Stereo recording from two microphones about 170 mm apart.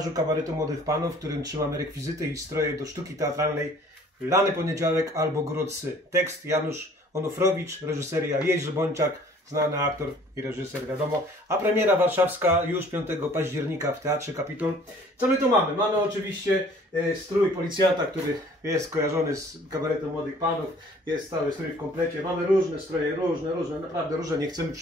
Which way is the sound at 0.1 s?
20° right (ahead or behind).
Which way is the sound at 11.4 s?
15° right (ahead or behind).